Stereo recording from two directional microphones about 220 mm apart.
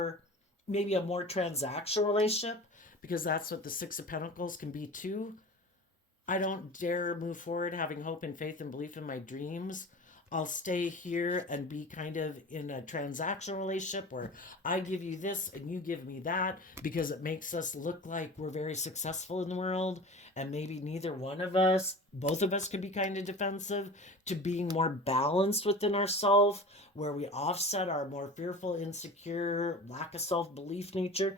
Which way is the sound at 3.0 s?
40° left (ahead or behind).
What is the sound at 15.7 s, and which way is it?
Speech, 40° left (ahead or behind).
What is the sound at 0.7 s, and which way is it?
Speech, 30° left (ahead or behind).